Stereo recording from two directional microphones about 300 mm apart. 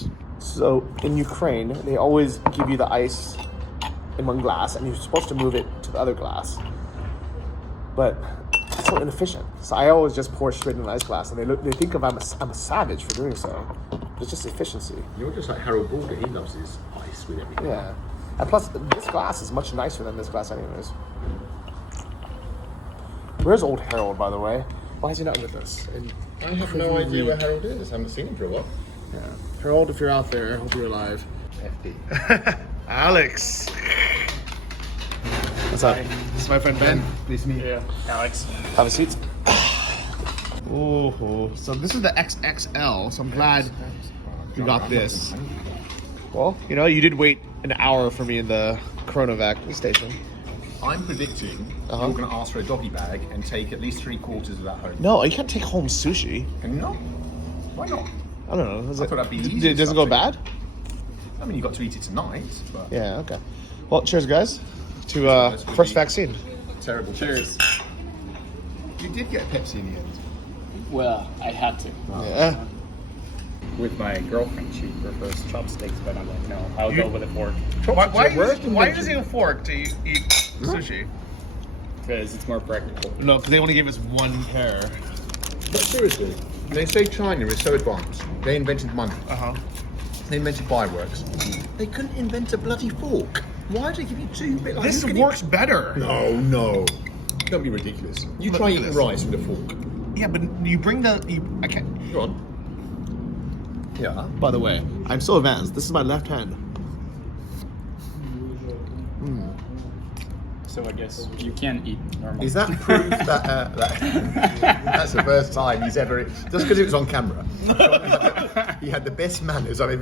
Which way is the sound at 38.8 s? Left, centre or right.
Centre.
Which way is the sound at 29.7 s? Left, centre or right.
Right.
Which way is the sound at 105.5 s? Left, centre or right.
Centre.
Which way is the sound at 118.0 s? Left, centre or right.
Right.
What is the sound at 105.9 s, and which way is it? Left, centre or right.
Speech, centre.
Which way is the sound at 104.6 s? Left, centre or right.
Centre.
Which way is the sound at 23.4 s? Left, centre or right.
Centre.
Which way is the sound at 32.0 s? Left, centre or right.
Centre.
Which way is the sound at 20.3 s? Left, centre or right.
Centre.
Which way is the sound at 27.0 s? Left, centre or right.
Centre.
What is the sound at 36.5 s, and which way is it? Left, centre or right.
Speech, centre.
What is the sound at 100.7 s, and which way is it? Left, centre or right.
Speech, centre.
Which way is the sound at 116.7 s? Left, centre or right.
Centre.